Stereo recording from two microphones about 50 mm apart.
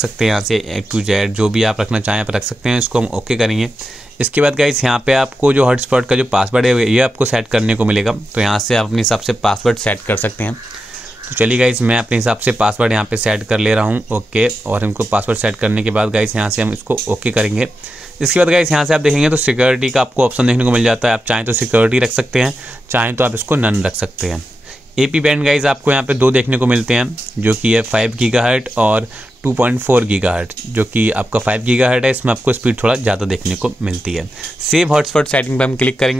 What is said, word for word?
सकते हैं यहाँ से एक टू जेड जो भी आप रखना चाहें आप रख सकते हैं। इसको हम ओके करेंगे। इसके बाद गाइस यहाँ पे आपको जो हॉटस्पॉट का जो पासवर्ड है ये आपको सेट करने को मिलेगा। तो यहाँ से आप अपने हिसाब से पासवर्ड सेट कर सकते हैं। तो चलिए गाइस मैं अपने हिसाब से पासवर्ड यहाँ पे सेट कर ले रहा हूँ ओके। और इनको पासवर्ड सेट करने के बाद गाइस यहाँ से हम इसको ओके करेंगे। इसके बाद गाइस यहाँ से आप देखेंगे तो सिक्योरिटी का आपको ऑप्शन देखने को मिल जाता है। आप चाहें तो सिक्योरिटी रख सकते हैं, चाहें तो आप इसको नन रख सकते हैं। एपी बैंड गाइस आपको यहाँ पे दो देखने को मिलते हैं जो कि है फाइव गीगाहर्ट्ज़ और टू पॉइंट फोर गीगाहर्ट्ज़। जो कि आपका फाइव गीगाहर्ट्ज़ है इसमें आपको स्पीड थोड़ा ज़्यादा देखने को मिलती है। सेव हॉटस्पॉट सेटिंग पर हम क्लिक करेंगे।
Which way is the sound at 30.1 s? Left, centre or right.
Right.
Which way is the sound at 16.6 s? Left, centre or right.
Right.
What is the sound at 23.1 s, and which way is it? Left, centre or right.
Speech, right.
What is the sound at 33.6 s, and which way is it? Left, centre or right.
Speech, centre.